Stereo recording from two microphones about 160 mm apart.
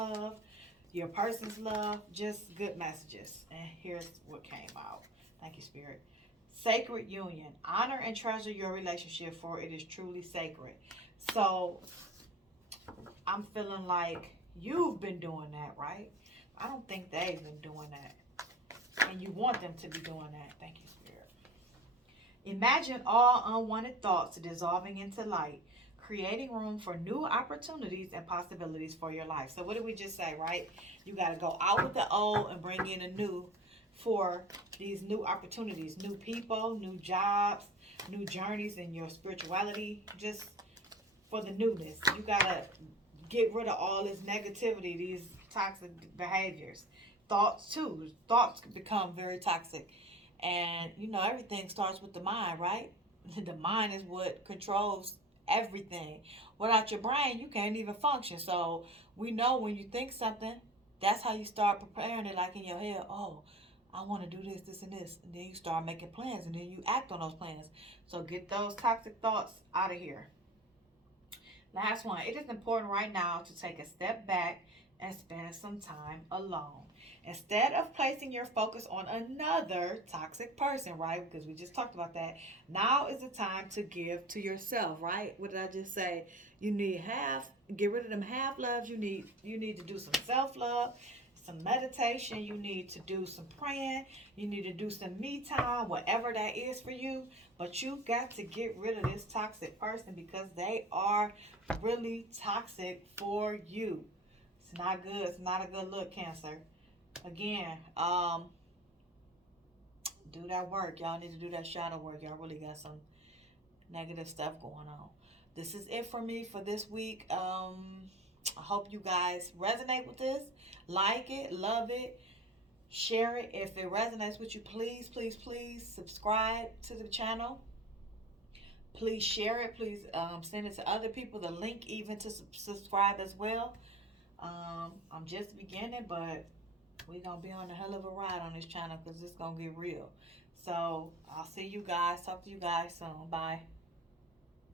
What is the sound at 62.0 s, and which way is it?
Speech, 40° right (ahead or behind).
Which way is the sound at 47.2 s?
30° right (ahead or behind).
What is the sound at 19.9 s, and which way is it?
Speech, 15° right (ahead or behind).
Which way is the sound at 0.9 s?
40° right (ahead or behind).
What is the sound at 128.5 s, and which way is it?
Speech, 35° right (ahead or behind).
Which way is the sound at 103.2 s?
15° right (ahead or behind).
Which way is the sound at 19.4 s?
40° right (ahead or behind).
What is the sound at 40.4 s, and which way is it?
Typing, 25° right (ahead or behind).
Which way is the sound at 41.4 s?
40° right (ahead or behind).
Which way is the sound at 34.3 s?
20° right (ahead or behind).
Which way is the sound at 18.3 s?
20° right (ahead or behind).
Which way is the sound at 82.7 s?
45° right (ahead or behind).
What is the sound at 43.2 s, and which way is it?
Speech, 40° right (ahead or behind).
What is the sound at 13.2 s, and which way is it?
A woman's voice, 35° right (ahead or behind).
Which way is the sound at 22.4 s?
30° right (ahead or behind).